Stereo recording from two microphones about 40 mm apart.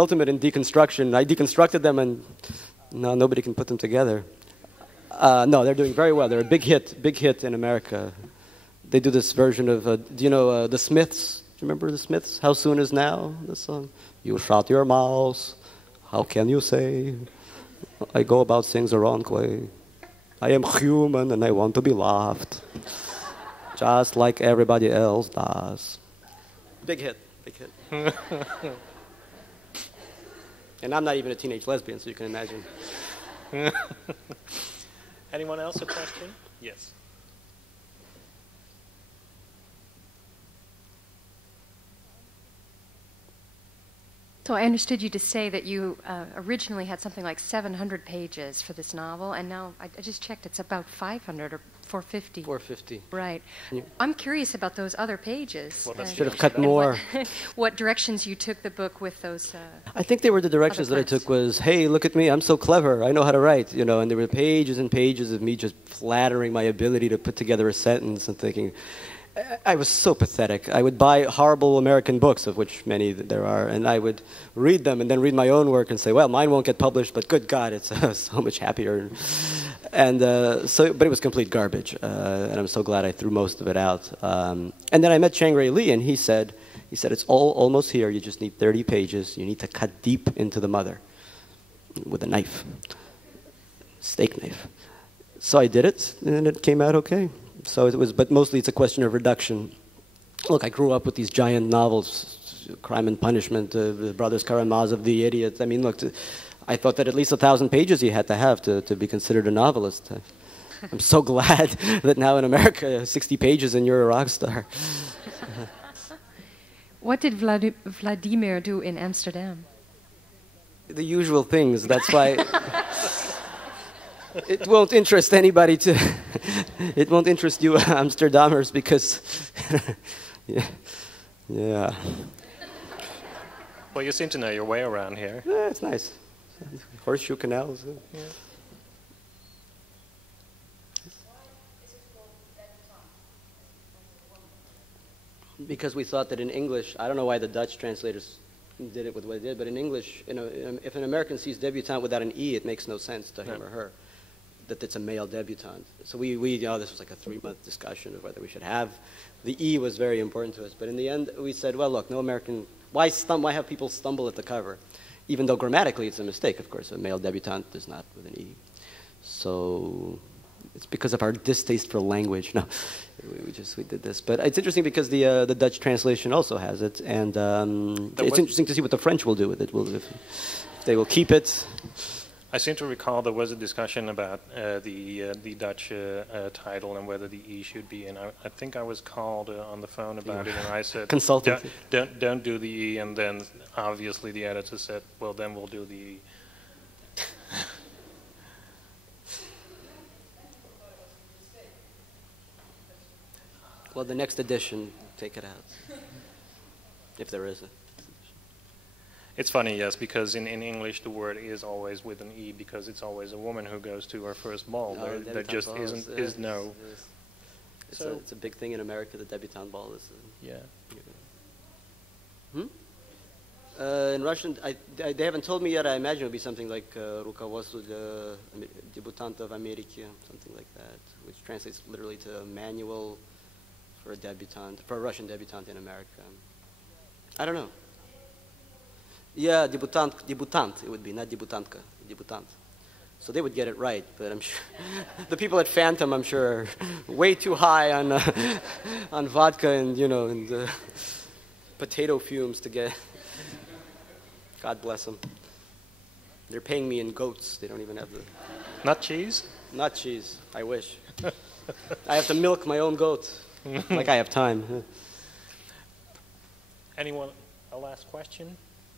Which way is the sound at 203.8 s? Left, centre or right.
Right.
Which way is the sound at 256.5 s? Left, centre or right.
Right.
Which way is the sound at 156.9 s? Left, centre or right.
Right.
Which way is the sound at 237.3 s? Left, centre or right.
Right.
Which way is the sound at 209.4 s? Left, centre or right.
Right.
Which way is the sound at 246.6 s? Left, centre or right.
Right.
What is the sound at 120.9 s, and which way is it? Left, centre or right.
Speech, right.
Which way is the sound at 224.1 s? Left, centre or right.
Right.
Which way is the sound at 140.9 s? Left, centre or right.
Right.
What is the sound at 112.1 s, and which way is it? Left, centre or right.
Speech, right.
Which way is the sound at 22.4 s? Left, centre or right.
Right.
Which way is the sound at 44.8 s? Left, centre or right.
Right.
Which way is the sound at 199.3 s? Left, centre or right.
Right.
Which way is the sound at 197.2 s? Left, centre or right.
Right.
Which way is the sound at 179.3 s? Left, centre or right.
Right.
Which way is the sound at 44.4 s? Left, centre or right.
Right.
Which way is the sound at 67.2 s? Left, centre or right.
Right.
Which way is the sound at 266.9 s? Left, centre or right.
Right.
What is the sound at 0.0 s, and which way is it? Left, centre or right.
Speech, right.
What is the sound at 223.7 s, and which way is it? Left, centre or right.
Speech, right.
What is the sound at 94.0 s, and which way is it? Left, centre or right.
Speech, right.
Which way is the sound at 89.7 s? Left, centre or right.
Right.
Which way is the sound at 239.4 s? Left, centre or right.
Right.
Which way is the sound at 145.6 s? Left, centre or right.
Right.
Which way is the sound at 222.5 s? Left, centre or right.
Right.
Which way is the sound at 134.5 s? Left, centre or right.
Right.